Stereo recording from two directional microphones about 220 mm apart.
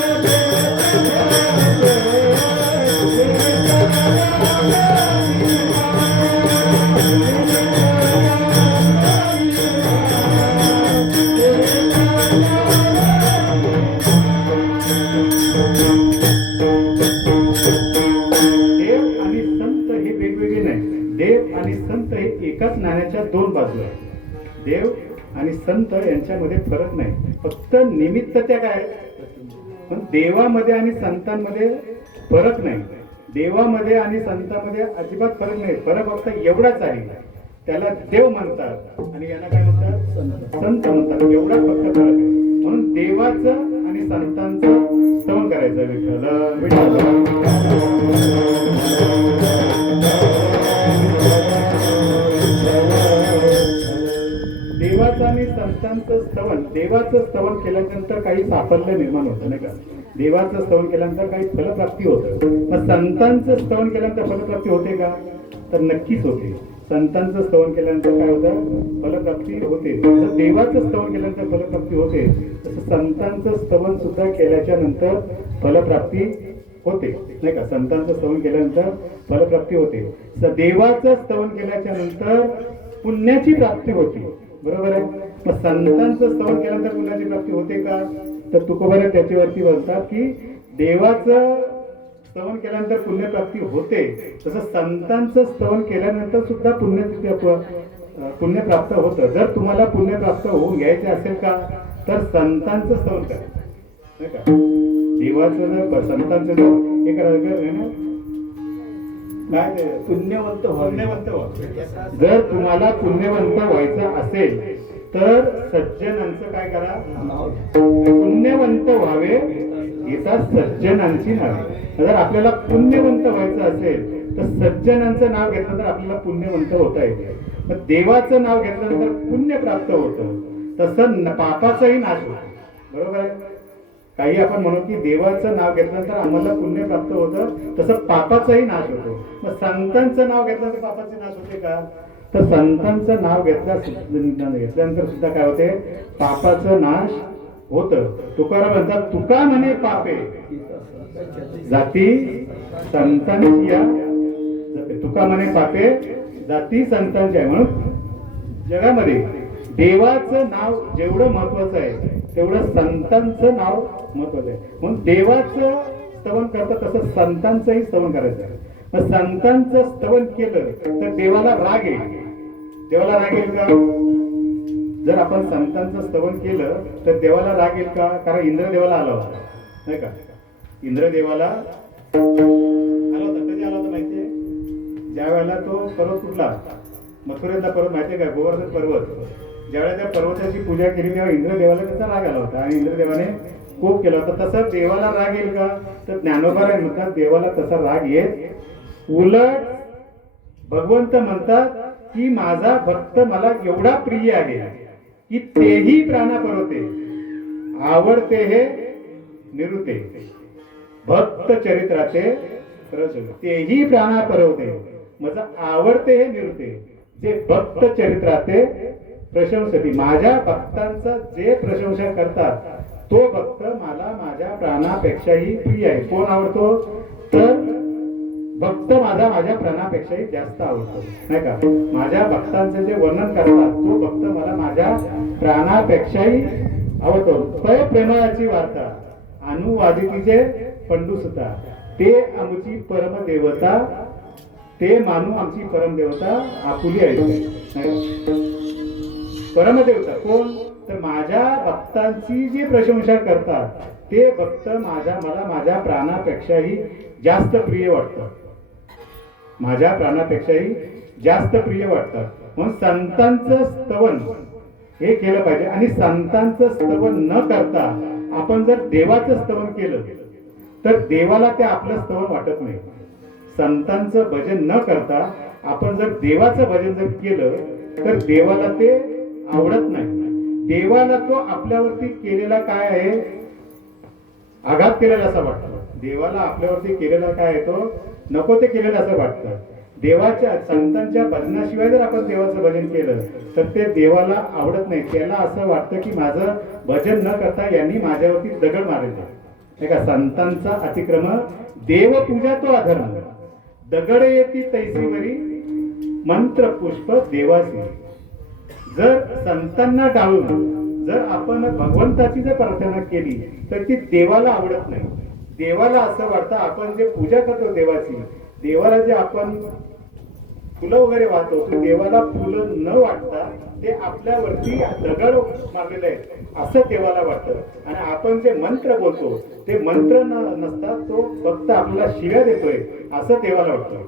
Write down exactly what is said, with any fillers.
देव आणि संत हे एकाच नाण्याच्या दोन बाजू आहेत. देव आणि संत यांच्यामध्ये फरक नाही, फक्त निमित्त त्या काय. पण देवामध्ये आणि संतांमध्ये फरक नाही. देवामध्ये आणि संतांमध्ये अजिबात फरक नाही. फरक फक्त एवढाच आहे, त्याला देव म्हणतात आणि यांना काय म्हणतात, संत म्हणतात. एवढाच फक्त फरक आहे. म्हणून देवाचं आणि संतांचं स्तवन करायचं. विठ्ठल विठ्ठल देवाचं आणि संतांचं स्तवन. देवाचं स्तवन केल्यानंतर काही साफल्य निर्माण होतं नाही का. देवाचं स्तवन केल्यानंतर काही फलप्राप्ती होतं. मग संतांचं स्तवन केल्यानंतर फलप्राप्ती होते का, तर नक्कीच होते. संतांचं स्तवन केल्यानंतर काय होतं, फलप्राप्ती होते. तर देवाचं स्तवन केल्यानंतर फलप्राप्ती होते, तसं संतांचं स्तवन सुद्धा केल्याच्या नंतर फलप्राप्ती होते नाही का. संतांचं स्तवन केल्यानंतर फलप्राप्ती होते. तर देवाचं स्तवन केल्याच्या नंतर पुण्याची प्राप्ती होती. बरोबर आहे. मग संतांचं स्तवन केल्यानंतर पुण्याची प्राप्ती होते का, तर तुकोबारा त्याच्यावरती बोलतात की देवाचं स्तवन केल्यानंतर पुण्यप्राप्ती होते, तसं संतांचं स्तवन केल्यानंतर सुद्धा पुण्य पुण्य प्राप्त होतं. जर तुम्हाला पुण्य प्राप्त होऊन घ्यायचे असेल का, तर संतांचं स्तवन करा नाही का. देवाचं जर संतांचं जर हे करायचं ना, काय पुण्यवंत पुण्यवंत व्हावं. जर तुम्हाला पुण्यवंत व्हायचं असेल तर सज्जनांचं काय करा, पुण्यवंत व्हावे येतात सज्जनांची नावे. जर आपल्याला पुण्यवंत व्हायचं असेल तर सज्जनांचं नाव घेतलं तर आपल्याला पुण्यवंत होता येते. मग देवाचं नाव घेतल्यानंतर पुण्य प्राप्त होतं, तसं पापाचाही नाश होतो. बरोबर आहे. काही आपण म्हणू की देवाचं नाव घेतल्यानंतर आम्हाला पुण्य प्राप्त होतं, तसं पापाचाही नाश होतो. मग संतांचं नाव घेतल्यानंतर पापाचे नाश होते का, तर संतांचं नाव घेतल्या घेतल्यानंतर सुद्धा काय होते, पापाचं नाश होतं. तुकाराम म्हणतात, तुका म्हणे पापे जाती संतांची या. तुका म्हणे पापे जाती संतांची आहे. म्हणून जगामध्ये देवाचं नाव जेवढं महत्वाचं आहे तेवढं संतांचं नाव महत्वाचं आहे. म्हणून देवाचं स्तवन करतं तसं संतांचंही स्तवन करायचं आहे. मग संतांचं स्तवन केलं तर देवाला राग येईल. देवाला राग येईल का, जर आपण संतांचं स्तवन केलं तर देवाला राग येईल का, कारण इंद्रदेवाला आला होता नाही का. इंद्रदेवाला आला होता. कधी आला होता माहितीये, ज्या वेळेला तो पर्वत कुठला मथुरेचा पर्वत माहिती आहे का, गोवर्धन पर्वत. ज्यावेळेला त्या पर्वताची पूजा केली तेव्हा इंद्रदेवाला त्याचा राग आला होता आणि इंद्रदेवाने कोप केला होता. तसं देवाला राग येईल का, तर ज्ञानोबा म्हणतात देवाला तसा राग येत. उलट भगवंत म्हणतात की माझा भक्त मला एवढा प्रिय आहे की तेही प्राणापरवते, आवडते हे निरुते, भक्त चरित्राचे तेही प्राणापरवते, माझा आवडते हे निरुते, जे भक्त चरित्राचे प्रशंसती. माझ्या भक्तांचा जे प्रशंसा करतात तो भक्त मला माझ्या प्राणापेक्षाही प्रिय आहे. कोण आवडतो, तर भक्त माझा माझ्या प्राणापेक्षाही जास्त आवडतो, नाही का. माझ्या भक्तांचे जे वर्णन करतात तो भक्त मला माझ्या प्राणापेक्षाही आवडतो. तय प्रेमाची वार्ता अनुवादितीचे पंडुसुता, ते आमची परमदेवता, ते मानू आमची परमदेवता आपुली आहे. परमदेवता कोण, तर माझ्या भक्तांची जी प्रशंसा करतात ते भक्त माझ्या मला माझ्या प्राणापेक्षाही जास्त प्रिय वाटतं, माझ्या प्राणापेक्षाही जास्त प्रिय वाटतं. म्हणून संतांचं स्तवन हे केलं पाहिजे. आणि संतांचं स्तवन न करता आपण जर देवाचं स्तवन केलं तर देवाला ते आपलं स्तवन वाटत नाही. संतांचं भजन न करता आपण जर देवाचं भजन जर केलं तर देवाला ते आवडत नाही. देवाला तो आपल्यावरती केलेला काय आहे, आघात केलेला असं वाटतं. देवाला आपल्यावरती केलेला काय आहे, तो नको ते केलेलं असं वाटतं. देवाच्या संतांच्या भजनाशिवाय जर आपण देवाचं भजन केलं तर ते देवाला आवडत नाही. त्याला असं वाटतं की माझं भजन न करता यांनी माझ्यावरती दगड मारायचा, नाही का. संतांचा अतिक्रमण देव पूजा तो अधर्म, दगड येती तैसीवरी मंत्र पुष्प देवासी. जर संतांना टाळून जर आपण भगवंताची जर प्रार्थना केली तर ती देवाला आवडत नाही. देवाला असं वाटतं आपण जे पूजा करतो देवाची, देवाला जे आपण फुलं वगैरे वाहतो ते देवाला फुलं न वाटता ते आपल्यावरती दगड मारलेले आहेत असं देवाला वाटतं. आणि आपण जे मंत्र बोलतो ते मंत्र न नसता तो फक्त आपल्याला शिव्या देतोय असं देवाला वाटतं.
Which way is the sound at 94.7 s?
45° right (ahead or behind).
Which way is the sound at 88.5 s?
45° right (ahead or behind).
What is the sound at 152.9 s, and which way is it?
Speech, 45° right (ahead or behind).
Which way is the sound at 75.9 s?
45° right (ahead or behind).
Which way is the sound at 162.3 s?
50° right (ahead or behind).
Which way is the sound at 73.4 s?
45° right (ahead or behind).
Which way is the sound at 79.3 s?
45° right (ahead or behind).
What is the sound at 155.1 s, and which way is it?
Speech, 45° right (ahead or behind).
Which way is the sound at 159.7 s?
45° right (ahead or behind).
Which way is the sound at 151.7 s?
45° right (ahead or behind).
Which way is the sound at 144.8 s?
45° right (ahead or behind).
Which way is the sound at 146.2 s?
45° right (ahead or behind).